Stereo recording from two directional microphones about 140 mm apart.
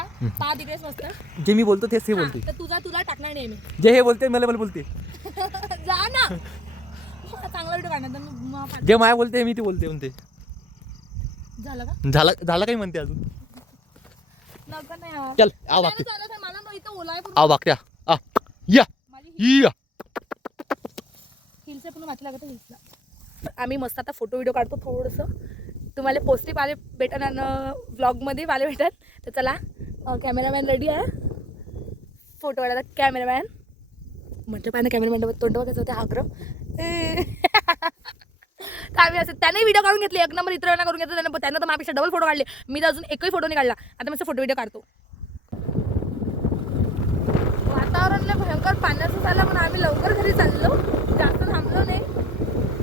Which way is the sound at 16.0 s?
35° right (ahead or behind).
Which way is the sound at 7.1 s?
35° right (ahead or behind).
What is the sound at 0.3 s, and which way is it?
Speech, 35° right (ahead or behind).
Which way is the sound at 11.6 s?
40° right (ahead or behind).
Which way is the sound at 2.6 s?
50° right (ahead or behind).